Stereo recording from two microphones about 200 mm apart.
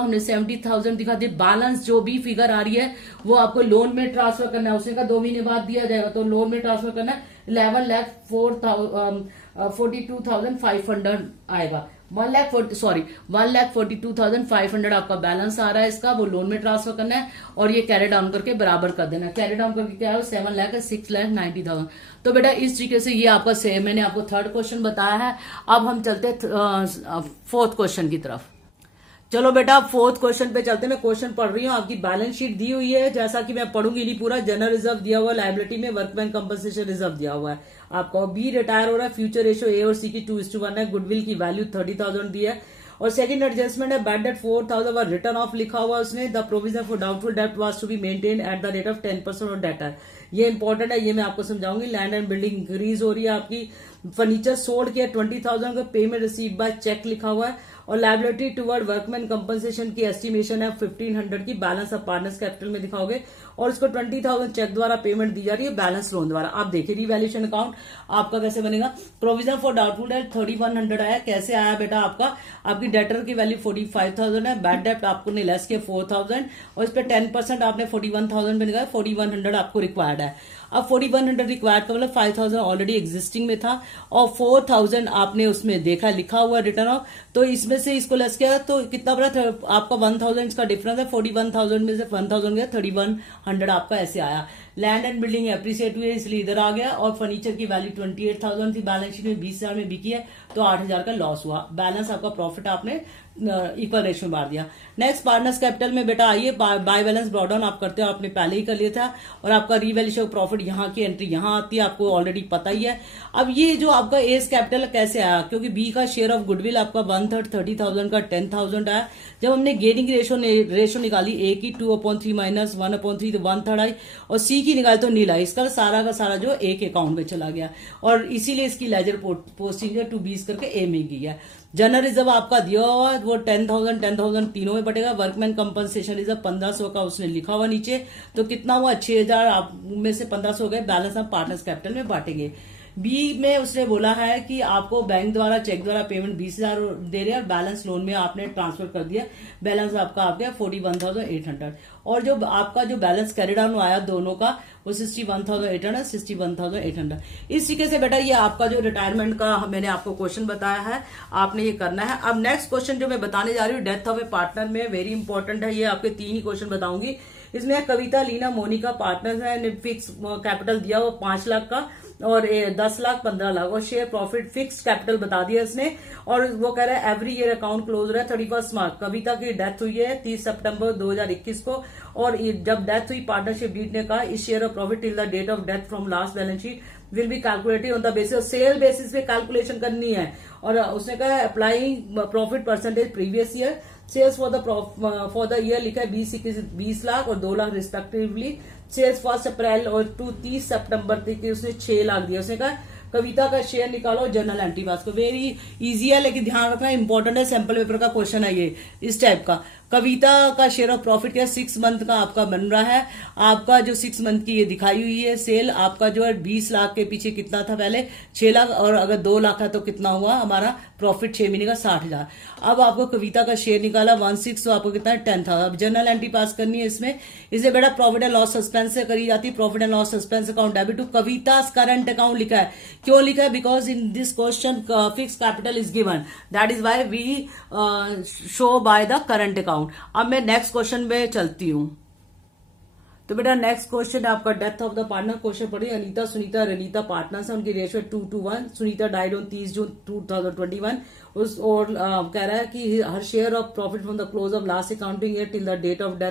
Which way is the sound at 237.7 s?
25° right (ahead or behind).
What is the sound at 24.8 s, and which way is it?
A woman's voice, 15° right (ahead or behind).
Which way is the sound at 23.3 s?
45° right (ahead or behind).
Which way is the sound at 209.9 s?
45° right (ahead or behind).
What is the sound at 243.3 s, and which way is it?
Speech, 10° right (ahead or behind).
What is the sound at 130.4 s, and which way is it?
Speech, 40° right (ahead or behind).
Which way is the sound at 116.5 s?
30° right (ahead or behind).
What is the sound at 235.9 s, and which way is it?
Speech, 10° right (ahead or behind).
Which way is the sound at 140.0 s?
40° right (ahead or behind).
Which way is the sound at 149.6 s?
40° right (ahead or behind).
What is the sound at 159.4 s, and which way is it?
Speech, 10° right (ahead or behind).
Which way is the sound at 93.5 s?
35° right (ahead or behind).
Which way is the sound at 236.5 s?
Centre (ahead or behind).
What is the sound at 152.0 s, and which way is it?
Speech, 40° right (ahead or behind).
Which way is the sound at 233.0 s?
45° right (ahead or behind).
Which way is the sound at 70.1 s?
40° right (ahead or behind).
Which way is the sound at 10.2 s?
50° right (ahead or behind).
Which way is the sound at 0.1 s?
55° right (ahead or behind).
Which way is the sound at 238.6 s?
5° left (ahead or behind).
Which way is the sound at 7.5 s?
45° right (ahead or behind).